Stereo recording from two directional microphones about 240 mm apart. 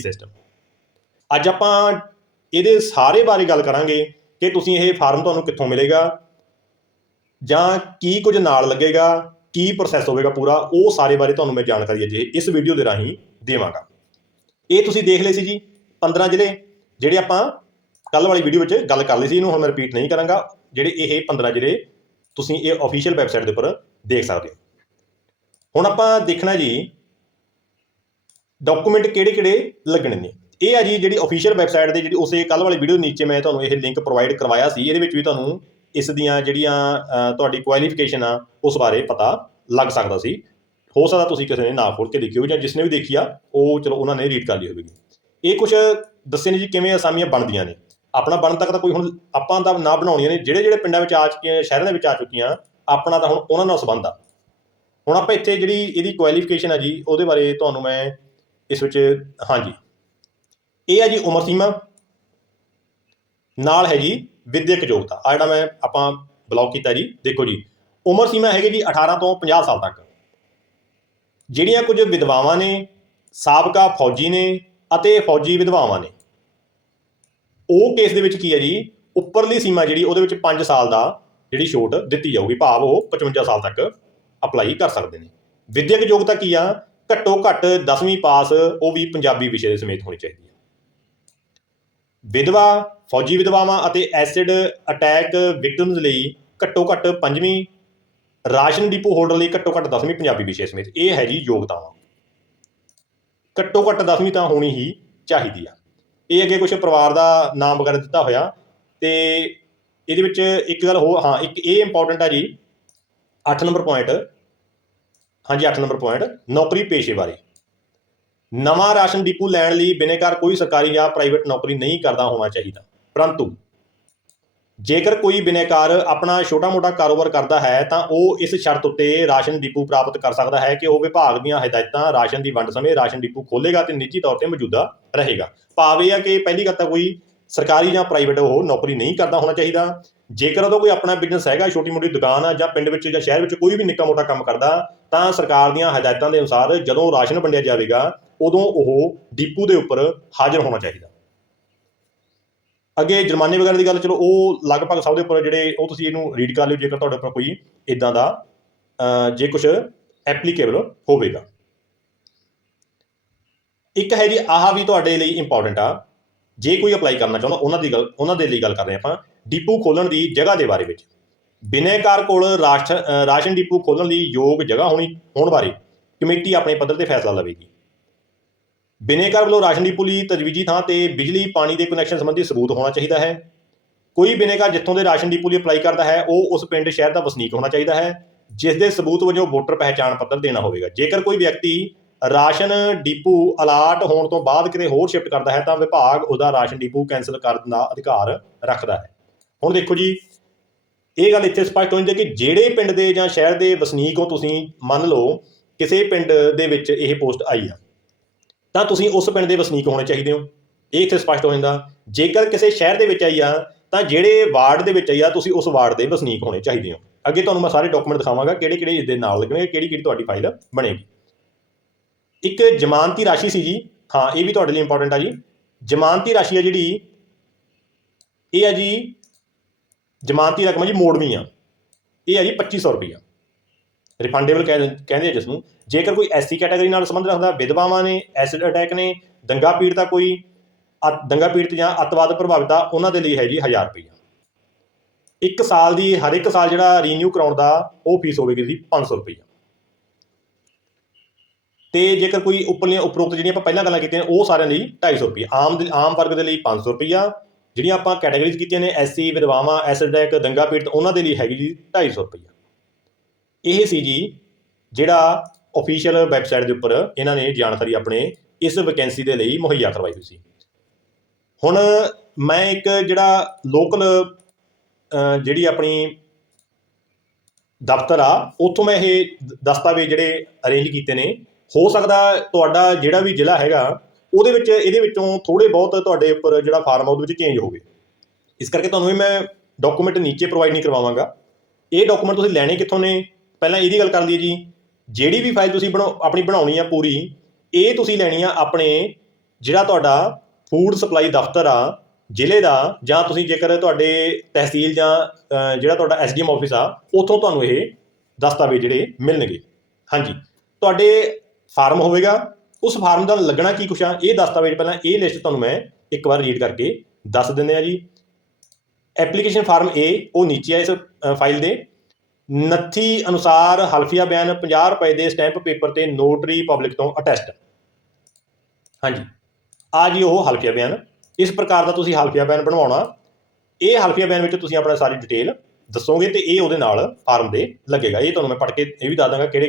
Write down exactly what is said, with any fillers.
System. ਅੱਜ ਆਪਾਂ ਇਹਦੇ ਸਾਰੇ ਬਾਰੇ ਗੱਲ ਕਰਾਂਗੇ ਕਿ ਤੁਸੀਂ ਇਹ ਫਾਰਮ ਤੁਹਾਨੂੰ ਕਿੱਥੋਂ ਮਿਲੇਗਾ ਜਾਂ ਕੀ ਕੁਝ ਨਾਲ ਲੱਗੇਗਾ, ਕੀ ਪ੍ਰੋਸੈਸ ਹੋਵੇਗਾ ਪੂਰਾ, ਉਹ ਸਾਰੇ ਬਾਰੇ ਤੁਹਾਨੂੰ ਮੈਂ ਜਾਣਕਾਰੀ ਅੱਜ ਇਸ ਵੀਡੀਓ ਦੇ ਰਾਹੀਂ ਦੇਵਾਂਗਾ। ਇਹ ਤੁਸੀਂ ਦੇਖ ਲਏ ਸੀ ਜੀ ਪੰਦਰਾਂ ਜ਼ਿਲ੍ਹੇ ਜਿਹੜੇ ਆਪਾਂ ਕੱਲ੍ਹ ਵਾਲੀ ਵੀਡੀਓ ਵਿੱਚ ਗੱਲ ਕਰ ਲਈ ਸੀ, ਇਹਨੂੰ ਹੁਣ ਮੈਂ ਰਿਪੀਟ ਨਹੀਂ ਕਰਾਂਗਾ। ਜਿਹੜੇ ਇਹ ਪੰਦਰਾਂ ਜ਼ਿਲ੍ਹੇ ਤੁਸੀਂ ਇਹ ऑफिशियल ਵੈਬਸਾਈਟ ਦੇ ਉੱਪਰ ਦੇਖ ਸਕਦੇ ਹੋ। ਹੁਣ ਆਪਾਂ ਦੇਖਣਾ ਜੀ ਡਾਕੂਮੈਂਟ ਕਿਹੜੇ ਕਿਹੜੇ ਲੱਗਣੇ ਨੇ। ਇਹ ਹੈ ਜੀ ਜਿਹੜੀ ऑफिशियल ਵੈਬਸਾਈਟ ਦੇ ਜਿਹੜੀ ਉਸੇ ਕੱਲ੍ਹ ਵਾਲੀ ਵੀਡੀਓ ਦੇ ਨੀਚੇ ਮੈਂ ਤੁਹਾਨੂੰ ਇਹ ਲਿੰਕ ਪ੍ਰੋਵਾਈਡ ਕਰਵਾਇਆ ਸੀ। ਇਹਦੇ ਵਿੱਚ ਵੀ ਤੁਹਾਨੂੰ ਇਸ ਦੀਆਂ ਜਿਹੜੀਆਂ ਤੁਹਾਡੀ ਕੁਆਲੀਫਿਕੇਸ਼ਨ ਆ ਉਸ ਬਾਰੇ ਪਤਾ ਲੱਗ ਸਕਦਾ ਸੀ। ਹੋ ਸਕਦਾ ਤੁਸੀਂ ਕਿਸੇ ਨੇ ਨਾ ਖੋਲ੍ਹ ਕੇ ਦੇਖੀ ਹੋਵੇ ਜਾਂ ਜਿਸ ਨੇ ਵੀ ਦੇਖੀ ਆ ਉਹ ਚਲੋ ਉਹਨਾਂ ਨੇ ਰੀਡ ਕਰ ਲਈ ਹੋਵੇਗੀ। ਇਹ ਕੁਛ ਦੱਸੇ ਨੇ ਜੀ ਕਿਵੇਂ ਅਸਾਮੀਆਂ ਬਣਦੀਆਂ ਨੇ। ਆਪਣਾ ਬਣਨ ਤੱਕ ਤਾਂ ਕੋਈ ਹੁਣ ਆਪਾਂ ਤਾਂ ਨਾ ਬਣਾਉਣੀਆਂ ਨੇ, ਜਿਹੜੇ ਜਿਹੜੇ ਪਿੰਡਾਂ ਵਿੱਚ ਆ ਚੁੱਕੀਆਂ, ਸ਼ਹਿਰਾਂ ਦੇ ਵਿੱਚ ਆ ਚੁੱਕੀਆਂ, ਆਪਣਾ ਤਾਂ ਹੁਣ ਉਹਨਾਂ ਨਾਲ ਸੰਬੰਧ ਆ। ਹੁਣ ਆਪਾਂ ਇੱਥੇ ਜਿਹੜੀ ਇਹਦੀ ਕੁਆਲੀਫਿਕੇਸ਼ਨ ਆ ਜੀ ਉਹਦੇ ਬਾਰੇ ਤੁਹਾਨੂੰ ਮੈਂ ਇਸ ਵਿੱਚ ਹਾਂਜੀ ਇਹ ਹੈ ਜੀ ਉਮਰ ਸੀਮਾ, ਨਾਲ ਹੈ ਜੀ ਵਿਦਿਅਕ ਯੋਗਤਾ। ਆ ਜਿਹੜਾ ਮੈਂ ਆਪਾਂ ਬਲੌਕ ਕੀਤਾ ਜੀ, ਦੇਖੋ ਜੀ ਉਮਰ ਸੀਮਾ ਹੈਗੀ ਜੀ ਅਠਾਰਾਂ ਤੋਂ ਪੰਜਾਹ ਸਾਲ ਤੱਕ। ਜਿਹੜੀਆਂ ਕੁਝ ਵਿਧਵਾਵਾਂ ਨੇ, ਸਾਬਕਾ ਫੌਜੀ ਨੇ ਅਤੇ ਫੌਜੀ ਵਿਧਵਾਵਾਂ ਨੇ, ਉਹ ਕੇਸ ਦੇ ਵਿੱਚ ਕੀ ਹੈ ਜੀ ਉੱਪਰਲੀ ਸੀਮਾ ਜਿਹੜੀ ਉਹਦੇ ਵਿੱਚ ਪੰਜ ਸਾਲ ਦਾ ਜਿਹੜੀ ਛੋਟ ਦਿੱਤੀ ਜਾਊਗੀ, ਭਾਵ ਉਹ ਪਚਵੰਜਾ ਸਾਲ ਤੱਕ ਅਪਲਾਈ ਕਰ ਸਕਦੇ ਨੇ। ਵਿਦਿਅਕ ਯੋਗਤਾ ਕੀ ਆ, ਘੱਟੋ ਘੱਟ ਦਸਵੀਂ ਪਾਸ, ਉਹ ਵੀ ਪੰਜਾਬੀ ਵਿਸ਼ੇ ਦੇ ਸਮੇਤ ਹੋਣੀ ਚਾਹੀਦੀ ਹੈ। ਵਿਧਵਾ, ਫੌਜੀ ਵਿਧਵਾਵਾਂ ਅਤੇ ਐਸਿਡ ਅਟੈਕ ਵਿਕਟਮਸ ਲਈ ਘੱਟੋ ਘੱਟ ਪੰਜਵੀਂ, ਰਾਸ਼ਨ ਡਿਪੂ ਹੋਲਡਰ ਲਈ ਘੱਟੋ ਘੱਟ ਦਸਵੀਂ ਪੰਜਾਬੀ ਵਿਸ਼ੇ ਸਮੇਤ। ਇਹ ਹੈ ਜੀ ਯੋਗਤਾਵਾਂ, ਘੱਟੋ ਘੱਟ ਦਸਵੀਂ ਤਾਂ ਹੋਣੀ ਹੀ ਚਾਹੀਦੀ ਆ। ਇਹ ਅੱਗੇ ਕੁਛ ਪਰਿਵਾਰ ਦਾ ਨਾਮ ਵਗੈਰਾ ਦਿੱਤਾ ਹੋਇਆ। ਅਤੇ ਇਹਦੇ ਵਿੱਚ ਇੱਕ ਗੱਲ ਹੋਰ, ਹਾਂ ਇੱਕ ਇਹ ਇੰਪੋਰਟੈਂਟ ਆ ਜੀ ਅੱਠ ਨੰਬਰ ਪੁਆਇੰਟ, ਹਾਂਜੀ ਅੱਠ ਨੰਬਰ ਪੁਆਇੰਟ ਨੌਕਰੀ ਪੇਸ਼ੇ ਬਾਰੇ। ਨਵਾਂ ਰਾਸ਼ਨ ਡਿਪੂ ਲੈਣ ਲਈ ਬਿਨੇਕਾਰ ਕੋਈ ਸਰਕਾਰੀ ਜਾਂ ਪ੍ਰਾਈਵੇਟ ਨੌਕਰੀ ਨਹੀਂ ਕਰਦਾ ਹੋਣਾ ਚਾਹੀਦਾ, ਪਰੰਤੂ ਜੇਕਰ ਕੋਈ ਬਿਨੇਕਾਰ ਆਪਣਾ ਛੋਟਾ ਮੋਟਾ ਕਾਰੋਬਾਰ ਕਰਦਾ ਹੈ ਤਾਂ ਉਹ ਇਸ ਸ਼ਰਤ ਉੱਤੇ ਰਾਸ਼ਨ ਡਿਪੂ ਪ੍ਰਾਪਤ ਕਰ ਸਕਦਾ ਹੈ ਕਿ ਉਹ ਵਿਭਾਗ ਦੀਆਂ ਹਦਾਇਤਾਂ ਰਾਸ਼ਨ ਦੀ ਵੰਡ ਸਮੇਂ ਰਾਸ਼ਨ ਡਿਪੂ ਖੋਲ੍ਹੇਗਾ ਅਤੇ ਨਿੱਜੀ ਤੌਰ 'ਤੇ ਮੌਜੂਦਾ ਰਹੇਗਾ। ਭਾਵ ਇਹ ਆ ਕਿ ਪਹਿਲੀ ਗੱਲ ਤਾਂ ਕੋਈ ਸਰਕਾਰੀ ਜਾਂ ਪ੍ਰਾਈਵੇਟ ਉਹ ਨੌਕਰੀ ਨਹੀਂ ਕਰਦਾ ਹੋਣਾ ਚਾਹੀਦਾ। ਜੇਕਰ ਉਹਦਾ ਕੋਈ ਆਪਣਾ ਬਿਜ਼ਨਸ ਹੈਗਾ, ਛੋਟੀ ਮੋਟੀ ਦੁਕਾਨ ਆ, ਜਾਂ ਪਿੰਡ ਵਿੱਚ ਜਾਂ ਸ਼ਹਿਰ ਵਿੱਚ ਕੋਈ ਵੀ ਨਿੱਕਾ ਮੋਟਾ ਕੰਮ ਕਰਦਾ, ਤਾਂ ਸਰਕਾਰ ਦੀਆਂ ਹਦਾਇਤਾਂ ਦੇ ਅਨੁਸਾਰ ਜਦੋਂ ਰਾਸ਼ਨ ਵੰਡਿਆ ਜਾਵੇਗਾ ਉਦੋਂ ਉਹ ਡਿਪੂ ਦੇ ਉੱਪਰ ਹਾਜ਼ਰ ਹੋਣਾ ਚਾਹੀਦਾ। ਅੱਗੇ ਜੁਰਮਾਨੇ ਵਗੈਰਾ ਦੀ ਗੱਲ ਚਲੋ ਉਹ ਲਗਭਗ ਸਭ ਦੇ ਉੱਪਰ ਜਿਹੜੇ ਉਹ ਤੁਸੀਂ ਇਹਨੂੰ ਰੀਡ ਕਰ ਲਿਓ ਜੇਕਰ ਤੁਹਾਡੇ ਉੱਪਰ ਕੋਈ ਇੱਦਾਂ ਦਾ ਜੇ ਕੁਛ ਐਪਲੀਕੇਬਲ ਹੋਵੇਗਾ। ਇੱਕ ਹੈ ਜੀ ਆਹ ਵੀ ਤੁਹਾਡੇ ਲਈ ਇੰਪੋਰਟੈਂਟ ਆ, ਜੇ ਕੋਈ ਅਪਲਾਈ ਕਰਨਾ ਚਾਹੁੰਦਾ ਉਹਨਾਂ ਦੀ ਗੱਲ ਉਹਨਾਂ ਦੇ ਲਈ ਗੱਲ ਕਰ ਰਹੇ ਆਪਾਂ। ਡਿਪੂ ਖੋਲ੍ਹਣ ਦੀ ਜਗ੍ਹਾ ਦੇ ਬਾਰੇ ਵਿੱਚ ਬਿਨੇਕਾਰ ਕੋਲ ਰਾਸ਼ਨ ਰਾਸ਼ਨ ਡਿਪੂ ਖੋਲ੍ਹਣ ਦੀ ਯੋਗ ਜਗ੍ਹਾ ਹੋਣੀ ਹੋਣ ਬਾਰੇ ਕਮੇਟੀ ਆਪਣੇ ਪੱਧਰ 'ਤੇ ਫੈਸਲਾ ਲਵੇਗੀ। ਬਿਨੇਕਾਰ ਵੱਲੋਂ ਰਾਸ਼ਨ ਡਿਪੂ ਲਈ ਤਜਵੀਜ਼ੀ ਥਾਂ ਤੇ ਬਿਜਲੀ ਪਾਣੀ ਦੇ ਕਨੈਕਸ਼ਨ ਸੰਬੰਧੀ ਸਬੂਤ ਹੋਣਾ ਚਾਹੀਦਾ ਹੈ। ਕੋਈ ਬਿਨੇਕਾਰ ਜਿੱਥੋਂ ਦੇ ਰਾਸ਼ਨ ਡਿਪੂ ਲਈ ਅਪਲਾਈ ਕਰਦਾ ਹੈ ਉਹ ਉਸ ਪਿੰਡ ਸ਼ਹਿਰ ਦਾ ਵਸਨੀਕ ਹੋਣਾ ਚਾਹੀਦਾ ਹੈ, ਜਿਸ ਦੇ ਸਬੂਤ ਵਜੋਂ ਵੋਟਰ ਪਹਿਚਾਣ ਪੱਤਰ ਦੇਣਾ ਹੋਵੇਗਾ। ਜੇਕਰ ਕੋਈ ਵਿਅਕਤੀ ਰਾਸ਼ਨ ਡਿਪੂ ਅਲਾਟ ਹੋਣ ਤੋਂ ਬਾਅਦ ਕਿਤੇ ਹੋਰ ਸ਼ਿਫਟ ਕਰਦਾ ਹੈ ਤਾਂ ਵਿਭਾਗ ਉਹਦਾ ਰਾਸ਼ਨ ਡਿਪੂ ਕੈਂਸਲ ਕਰਨ ਦਾ ਅਧਿਕਾਰ ਰੱਖਦਾ ਹੈ। ਹੁਣ ਦੇਖੋ ਜੀ, ਇਹ ਗੱਲ ਇੱਥੇ ਸਪਸ਼ਟ ਹੋ ਜਾਂਦੀ ਹੈ ਕਿ ਜਿਹੜੇ ਪਿੰਡ ਦੇ ਜਾਂ ਸ਼ਹਿਰ ਦੇ ਵਸਨੀਕ ਹੋ ਤੁਸੀਂ, ਮੰਨ ਲਓ ਕਿਸੇ ਪਿੰਡ ਦੇ ਵਿੱਚ ਇਹ ਪੋਸਟ ਆਈ ਆ ਤਾਂ ਤੁਸੀਂ ਉਸ ਪਿੰਡ ਦੇ ਵਸਨੀਕ ਹੋਣੇ ਚਾਹੀਦੇ ਹੋ। ਇਹ ਇੱਥੇ ਸਪਸ਼ਟ ਹੋ ਜਾਂਦਾ। ਜੇਕਰ ਕਿਸੇ ਸ਼ਹਿਰ ਦੇ ਵਿੱਚ ਆਈ ਆ ਤਾਂ ਜਿਹੜੇ ਵਾਰਡ ਦੇ ਵਿੱਚ ਆਈ ਆ ਤੁਸੀਂ ਉਸ ਵਾਰਡ ਦੇ ਵਸਨੀਕ ਹੋਣੇ ਚਾਹੀਦੇ ਹੋ। ਅੱਗੇ ਤੁਹਾਨੂੰ ਮੈਂ ਸਾਰੇ ਡਾਕੂਮੈਂਟ ਦਿਖਾਵਾਂਗਾ ਕਿਹੜੇ ਕਿਹੜੇ ਇਸ ਦੇ ਨਾਲ ਲੱਗਣਗੇ, ਕਿਹੜੀ ਕਿਹੜੀ ਤੁਹਾਡੀ ਫਾਈਲ ਬਣੇਗੀ। ਇੱਕ ਜ਼ਮਾਨਤੀ ਰਾਸ਼ੀ ਸੀ ਜੀ, ਹਾਂ ਇਹ ਵੀ ਤੁਹਾਡੇ ਲਈ ਇੰਪੋਰਟੈਂਟ ਆ ਜੀ। ਜ਼ਮਾਨਤੀ ਰਾਸ਼ੀ ਆ ਜਿਹੜੀ, ਇਹ ਆ ਜੀ ਜ਼ਮਾਨਤੀ ਰਕਮ ਜੀ ਮੋੜਵੀਂ ਆ, ਇਹ ਆ ਜੀ ਪੱਚੀ ਸੌ ਰੁਪਈਆ ਰਿਫੰਡੇਬਲ ਕਹਿ ਕਹਿੰਦੇ ਆ ਜਿਸ ਨੂੰ। ਜੇਕਰ ਕੋਈ ਐਸ ਸੀ ਕੈਟਾਗਰੀ ਨਾਲ ਸੰਬੰਧ ਰੱਖਦਾ, ਵਿਧਵਾਵਾਂ ਨੇ, ਐਸਿਡ ਅਟੈਕ ਨੇ, ਦੰਗਾ ਪੀੜਤਾ ਕੋਈ ਦੰਗਾ ਪੀੜਤ ਜਾਂ ਅੱਤਵਾਦ ਪ੍ਰਭਾਵਿਤ ਆ, ਉਹਨਾਂ ਦੇ ਲਈ ਹੈ ਜੀ ਹਜ਼ਾਰ ਰੁਪਈਆ। ਇੱਕ ਸਾਲ ਦੀ ਹਰ ਇੱਕ ਸਾਲ ਜਿਹੜਾ ਰੀਨਿਊ ਕਰਾਉਣ ਦਾ ਉਹ ਫੀਸ ਹੋਵੇਗੀ ਜੀ ਪੰਜ ਸੌ ਰੁਪਈਆ। ਤੇ ਜੇਕਰ ਕੋਈ ਉੱਪਰਲੀਆਂ ਉਪਰੋਕਤ ਜਿਹੜੀਆਂ ਆਪਾਂ ਪਹਿਲਾਂ ਗੱਲਾਂ ਕੀਤੀਆਂ ਉਹ ਸਾਰਿਆਂ ਲਈ ਢਾਈ ਸੌ ਰੁਪਈਆ। ਆਮ ਆਮ ਵਰਗ ਦੇ ਲਈ ਪੰਜ ਸੌ ਰੁਪਈਆ, ਜਿਹੜੀਆਂ ਆਪਾਂ ਕੈਟਾਗਰੀਜ਼ ਕੀਤੀਆਂ ਨੇ ਐਸ ਸੀ, ਵਿਧਵਾਵਾਂ, ਐਸਿਡ ਅਟੈਕ, ਦੰਗਾ ਪੀੜਤ, ਉਹਨਾਂ ਦੇ ਲਈ ਹੈਗੀ ਜੀ ਢਾਈ ਸੌ ਰੁਪਈਆ। ਇਹ ਸੀ ਜੀ ਜਿਹੜਾ ਓਫੀਸ਼ੀਅਲ ਵੈਬਸਾਈਟ ਦੇ ਉੱਪਰ ਇਹਨਾਂ ਨੇ ਜਾਣਕਾਰੀ ਆਪਣੇ ਇਸ ਵੈਕੈਂਸੀ ਦੇ ਲਈ ਮੁਹੱਈਆ ਕਰਵਾਈ ਹੋਈ ਸੀ। ਹੁਣ ਮੈਂ ਇੱਕ ਜਿਹੜਾ ਲੋਕਲ ਜਿਹੜੀ ਆਪਣੀ ਦਫ਼ਤਰ ਆ ਉੱਥੋਂ ਮੈਂ ਇਹ ਦਸਤਾਵੇਜ਼ ਜਿਹੜੇ ਅਰੇਂਜ ਕੀਤੇ ਨੇ, ਹੋ ਸਕਦਾ ਤੁਹਾਡਾ ਜਿਹੜਾ ਵੀ ਜ਼ਿਲ੍ਹਾ ਹੈਗਾ ਉਹਦੇ ਵਿੱਚ ਇਹਦੇ ਵਿੱਚੋਂ ਥੋੜ੍ਹੇ ਬਹੁਤ ਤੁਹਾਡੇ ਉੱਪਰ ਜਿਹੜਾ ਫਾਰਮ ਆ ਉਹਦੇ ਵਿੱਚ ਚੇਂਜ ਹੋਵੇ। ਇਸ ਕਰਕੇ ਤੁਹਾਨੂੰ ਇਹ ਮੈਂ ਡਾਕੂਮੈਂਟ ਨੀਚੇ ਪ੍ਰੋਵਾਈਡ ਨਹੀਂ ਕਰਵਾਵਾਂਗਾ। ਇਹ ਡਾਕੂਮੈਂਟ ਤੁਸੀਂ ਲੈਣੇ ਕਿੱਥੋਂ ਨੇ, ਪਹਿਲਾਂ ਇਹਦੀ ਗੱਲ ਕਰ ਲਈਏ ਜੀ। ਜਿਹੜੀ ਵੀ ਫਾਈਲ ਤੁਸੀਂ ਬਣਾ ਆਪਣੀ ਬਣਾਉਣੀ ਆ ਪੂਰੀ, ਇਹ ਤੁਸੀਂ ਲੈਣੀ ਆ ਆਪਣੇ ਜਿਹੜਾ ਤੁਹਾਡਾ ਫੂਡ ਸਪਲਾਈ ਦਫ਼ਤਰ ਆ ਜ਼ਿਲ੍ਹੇ ਦਾ, ਜਾਂ ਤੁਸੀਂ ਜੇਕਰ ਤੁਹਾਡੇ ਤਹਿਸੀਲ ਜਾਂ ਜਿਹੜਾ ਤੁਹਾਡਾ ਐਸ ਡੀ ਐਮ ਆਫਿਸ ਆ ਉੱਥੋਂ ਤੁਹਾਨੂੰ ਇਹ ਦਸਤਾਵੇਜ਼ ਜਿਹੜੇ ਮਿਲਣਗੇ। ਹਾਂਜੀ, ਤੁਹਾਡੇ ਫਾਰਮ ਹੋਵੇਗਾ, ਉਸ ਫਾਰਮ ਦਾ ਲੱਗਣਾ ਕੀ ਕੁਛ ਆ ਇਹ ਦਸਤਾਵੇਜ਼ ਪਹਿਲਾਂ ਇਹ ਲਿਸਟ ਤੁਹਾਨੂੰ ਮੈਂ ਇੱਕ ਵਾਰ ਰੀਡ ਕਰਕੇ ਦੱਸ ਦਿੰਦੇ ਆ ਜੀ। ਐਪਲੀਕੇਸ਼ਨ ਫਾਰਮ ਏ ਉਹ ਨੀਚੇ ਆ ਇਸ ਫਾਈਲ ਦੇ। ਨੱਥੀ ਅਨੁਸਾਰ ਹਲਫੀਆ ਬਿਆਨ ਪੰਜਾਹ ਰੁਪਏ ਦੇ ਸਟੈਂਪ ਪੇਪਰ ਤੇ ਨੋਟਰੀ ਪਬਲਿਕ ਤੋਂ ਅਟੈਸਟ। ਹਾਂਜੀ, ਆ ਜੀ ਉਹ ਹਲਫੀਆ ਬਿਆਨ। ਇਸ ਪ੍ਰਕਾਰ ਦਾ ਤੁਸੀਂ ਹਲਫੀਆ ਬਿਆਨ ਬਣਵਾਉਣਾ। ਇਹ ਹਲਫੀਆ ਬਿਆਨ ਵਿੱਚ ਤੁਸੀਂ ਆਪਣਾ ਸਾਰੀ ਡਿਟੇਲ ਦੱਸੋਗੇ ਤੇ ਇਹ ਉਹਦੇ ਨਾਲ ਫਾਰਮ ਦੇ ਲੱਗੇਗਾ। ਇਹ ਤੁਹਾਨੂੰ ਮੈਂ ਪੜ੍ਹ ਕੇ ਇਹ ਵੀ ਦੱਸ ਦਾਂਗਾ ਕਿਹੜੇ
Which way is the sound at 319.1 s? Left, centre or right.
Centre.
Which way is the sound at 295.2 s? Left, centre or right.
Centre.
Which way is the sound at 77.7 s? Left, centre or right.
Centre.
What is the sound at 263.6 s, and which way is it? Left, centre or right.
Speech, centre.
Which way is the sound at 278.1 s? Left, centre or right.
Centre.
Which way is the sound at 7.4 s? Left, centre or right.
Centre.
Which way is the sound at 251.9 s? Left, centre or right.
Centre.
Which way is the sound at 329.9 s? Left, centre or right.
Centre.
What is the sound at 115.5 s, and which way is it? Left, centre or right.
Speech, centre.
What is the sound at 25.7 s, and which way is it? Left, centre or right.
Speech, centre.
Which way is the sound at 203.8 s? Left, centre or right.
Centre.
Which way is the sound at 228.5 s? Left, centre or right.
Centre.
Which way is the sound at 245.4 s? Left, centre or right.
Centre.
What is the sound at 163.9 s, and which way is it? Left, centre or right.
Speech, centre.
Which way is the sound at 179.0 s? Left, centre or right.
Centre.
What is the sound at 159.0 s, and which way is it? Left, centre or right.
Speech, centre.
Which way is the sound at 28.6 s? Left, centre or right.
Centre.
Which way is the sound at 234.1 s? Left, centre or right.
Centre.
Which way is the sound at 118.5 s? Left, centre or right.
Centre.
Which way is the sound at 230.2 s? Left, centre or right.
Centre.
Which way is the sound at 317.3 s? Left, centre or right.
Centre.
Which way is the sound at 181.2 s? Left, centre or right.
Centre.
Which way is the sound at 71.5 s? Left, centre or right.
Centre.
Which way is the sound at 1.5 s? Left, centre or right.
Centre.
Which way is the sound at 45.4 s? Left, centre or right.
Centre.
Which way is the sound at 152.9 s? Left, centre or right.
Centre.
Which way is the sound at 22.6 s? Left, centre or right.
Centre.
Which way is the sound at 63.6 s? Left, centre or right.
Centre.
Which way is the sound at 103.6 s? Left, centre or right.
Centre.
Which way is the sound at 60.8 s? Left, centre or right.
Centre.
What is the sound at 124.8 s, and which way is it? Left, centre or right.
Speech, centre.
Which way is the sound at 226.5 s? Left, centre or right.
Centre.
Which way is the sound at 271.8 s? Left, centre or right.
Centre.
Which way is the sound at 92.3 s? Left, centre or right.
Centre.